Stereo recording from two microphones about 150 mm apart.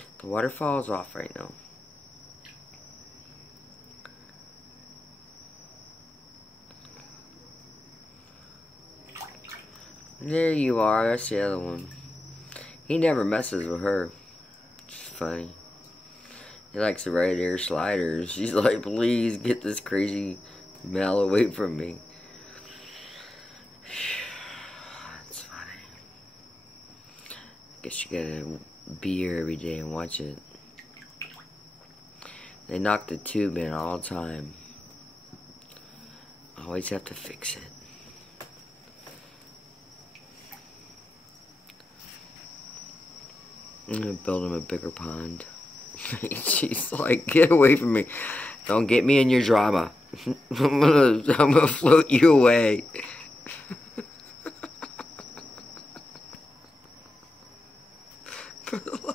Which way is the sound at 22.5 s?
Centre (ahead or behind).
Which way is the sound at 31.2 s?
20° left (ahead or behind).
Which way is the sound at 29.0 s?
5° left (ahead or behind).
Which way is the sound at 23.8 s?
5° left (ahead or behind).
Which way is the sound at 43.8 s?
10° left (ahead or behind).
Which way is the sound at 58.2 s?
5° left (ahead or behind).